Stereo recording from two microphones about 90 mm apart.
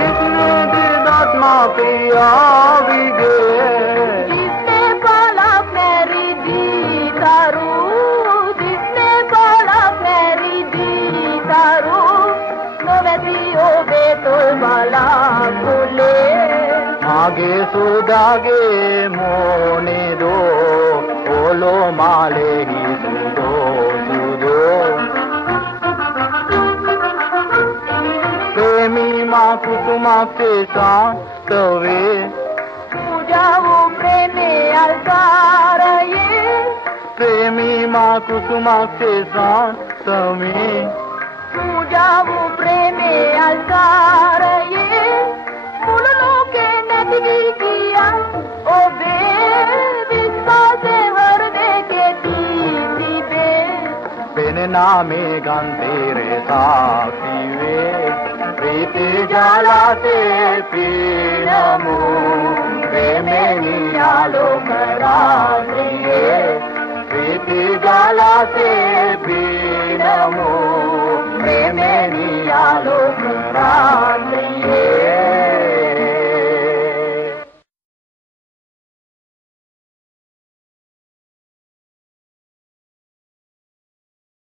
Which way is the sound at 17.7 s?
45° left (ahead or behind).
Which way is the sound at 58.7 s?
50° left (ahead or behind).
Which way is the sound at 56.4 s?
40° left (ahead or behind).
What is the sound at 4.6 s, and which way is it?
Music of bollywood, 45° left (ahead or behind).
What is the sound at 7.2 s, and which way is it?
Music, 40° left (ahead or behind).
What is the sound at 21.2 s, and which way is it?
Music, 40° left (ahead or behind).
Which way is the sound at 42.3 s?
45° left (ahead or behind).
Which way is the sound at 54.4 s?
40° left (ahead or behind).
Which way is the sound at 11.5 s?
40° left (ahead or behind).